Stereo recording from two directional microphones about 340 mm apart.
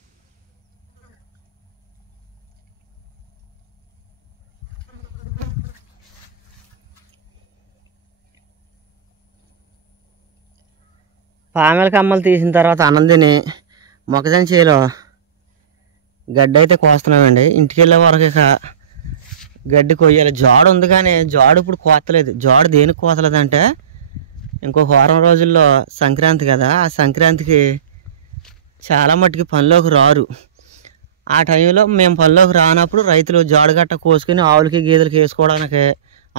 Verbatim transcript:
పామెల కమ్మలు తీసిన తర్వాత అన్నందిని మొక్కజొన్న చేలో గడ్డి అయితే కోస్తున్నామండి. ఇంటికి వెళ్ళే వరకు ఇక గడ్డి కొయ్యాలి. జాడు ఉంది కానీ జాడు ఇప్పుడు కోతలేదు. జాడు దేనికి కోతలేదంటే ఇంకొక వారం రోజుల్లో సంక్రాంతి కదా, ఆ సంక్రాంతికి చాలా మట్టుకి పనిలోకి రారు. ఆ టైంలో మేము పనిలోకి రానప్పుడు రైతులు జాడు గట్ట కోసుకుని ఆవులకి గేదెలకి వేసుకోవడానికి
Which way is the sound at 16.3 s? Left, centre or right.
Right.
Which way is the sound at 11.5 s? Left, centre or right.
Centre.